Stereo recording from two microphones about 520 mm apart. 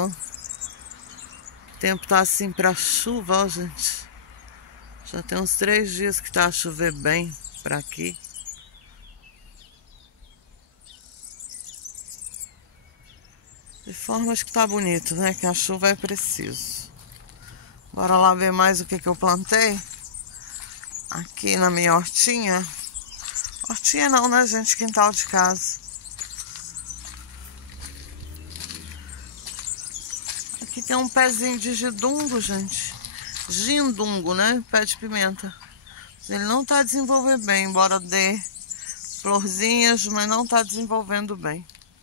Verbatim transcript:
O tempo tá assim pra chuva, ó, gente. Já tem uns três dias que tá a chover bem pra aqui. De forma que tá bonito, né? Que a chuva é preciso. Bora lá ver mais o que que eu plantei. Aqui na minha hortinha. Hortinha não, né, gente? Quintal de casa. Aqui tem um pezinho de gindungo, gente. Gindungo, né? Pé de pimenta. Ele não tá desenvolvendo bem, embora dê florzinhas, mas não tá desenvolvendo bem.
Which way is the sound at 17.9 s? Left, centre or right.
Right.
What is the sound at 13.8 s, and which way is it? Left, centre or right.
Speech, right.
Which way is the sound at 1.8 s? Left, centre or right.
Right.